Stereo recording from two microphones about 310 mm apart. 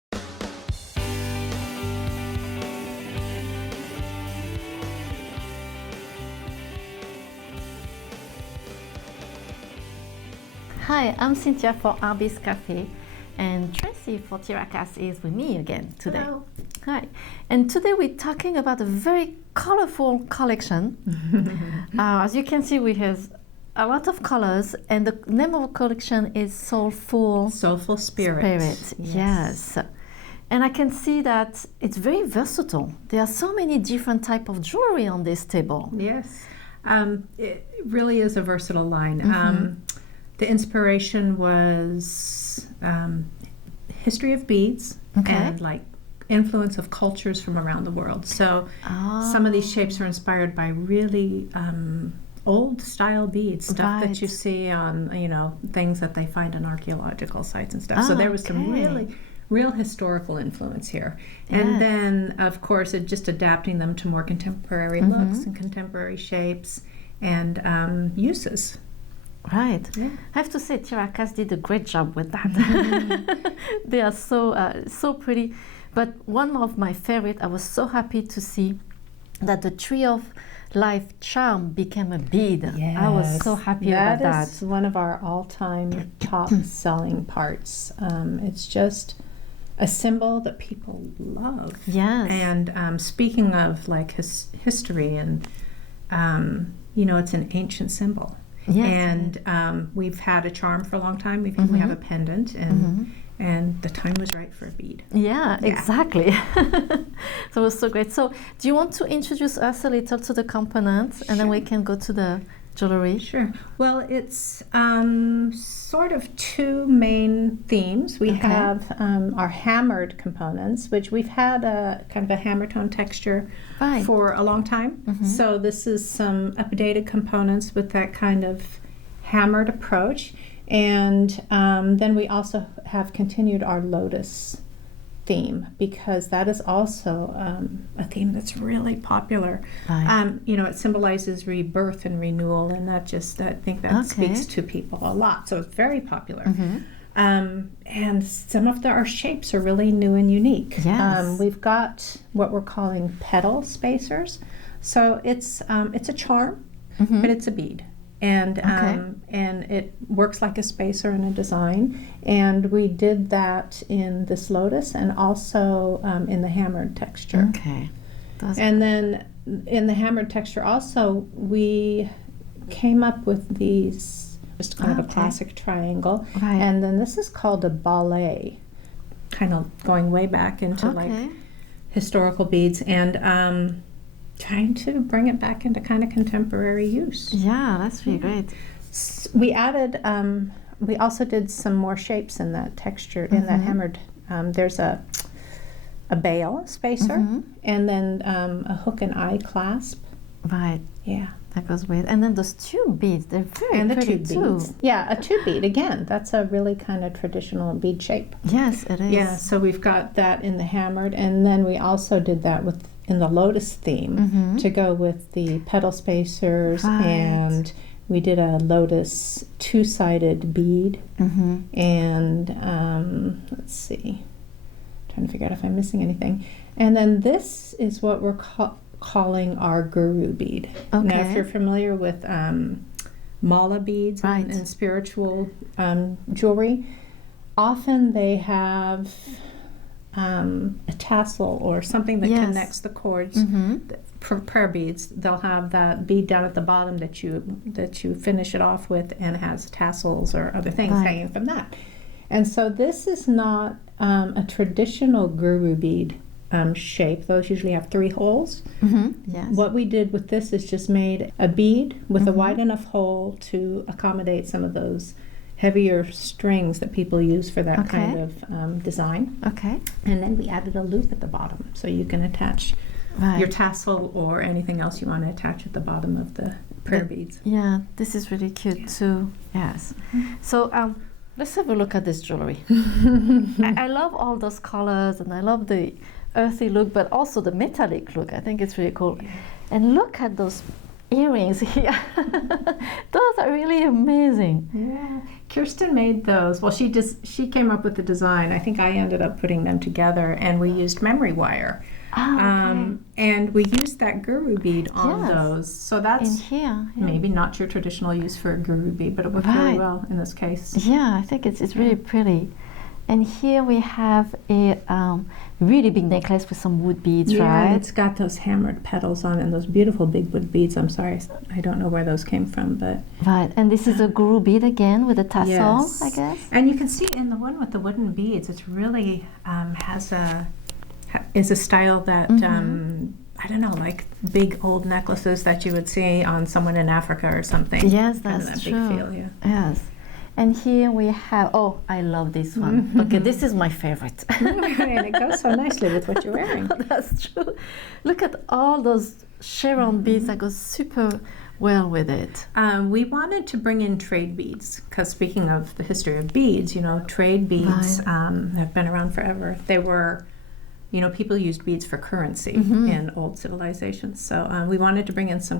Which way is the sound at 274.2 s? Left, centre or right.
Right.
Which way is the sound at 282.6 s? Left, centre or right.
Right.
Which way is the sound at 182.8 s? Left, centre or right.
Right.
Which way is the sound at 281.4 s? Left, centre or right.
Left.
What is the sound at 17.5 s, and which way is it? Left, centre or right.
A woman's voice, left.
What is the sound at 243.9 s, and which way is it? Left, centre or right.
Speech, right.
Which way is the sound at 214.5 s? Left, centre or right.
Centre.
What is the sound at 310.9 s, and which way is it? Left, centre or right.
A woman's voice, left.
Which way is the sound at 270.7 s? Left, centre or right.
Right.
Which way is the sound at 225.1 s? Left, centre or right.
Centre.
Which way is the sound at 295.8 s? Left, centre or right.
Right.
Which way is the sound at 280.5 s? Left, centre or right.
Left.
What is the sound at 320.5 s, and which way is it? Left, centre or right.
A woman's voice, right.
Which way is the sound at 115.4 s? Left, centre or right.
Right.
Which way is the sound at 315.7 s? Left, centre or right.
Left.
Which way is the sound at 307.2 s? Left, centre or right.
Right.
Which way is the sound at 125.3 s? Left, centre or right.
Right.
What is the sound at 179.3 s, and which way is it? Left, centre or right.
A woman's voice, right.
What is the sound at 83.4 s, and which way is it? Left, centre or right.
A woman's voice, left.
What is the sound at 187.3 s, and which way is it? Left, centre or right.
A woman's voice, left.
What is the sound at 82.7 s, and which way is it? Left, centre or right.
A woman's voice, right.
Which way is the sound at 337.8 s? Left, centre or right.
Left.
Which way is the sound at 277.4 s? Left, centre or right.
Left.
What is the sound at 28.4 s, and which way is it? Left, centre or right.
A woman's voice, left.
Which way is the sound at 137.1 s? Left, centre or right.
Right.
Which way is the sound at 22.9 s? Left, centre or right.
Left.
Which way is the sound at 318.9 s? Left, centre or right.
Right.